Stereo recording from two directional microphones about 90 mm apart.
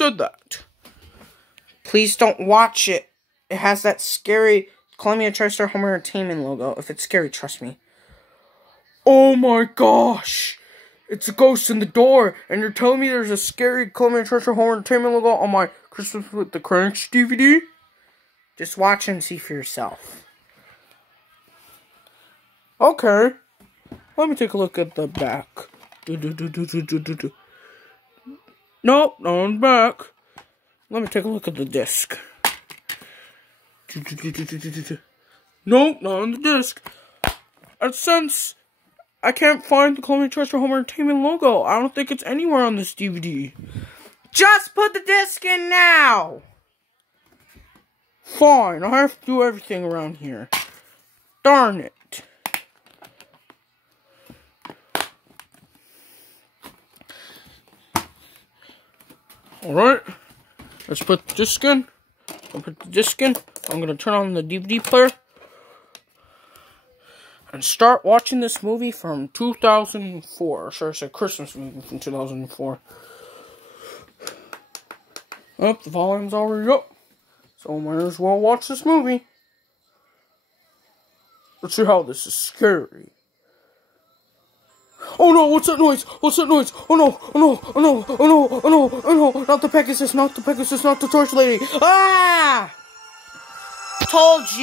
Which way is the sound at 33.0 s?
25° left (ahead or behind).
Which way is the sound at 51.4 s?
20° left (ahead or behind).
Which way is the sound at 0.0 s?
10° left (ahead or behind).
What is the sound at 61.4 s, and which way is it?
Speech, 90° left.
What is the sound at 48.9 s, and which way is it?
Speech, 35° left (ahead or behind).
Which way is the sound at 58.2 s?
80° left.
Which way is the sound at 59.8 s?
10° left (ahead or behind).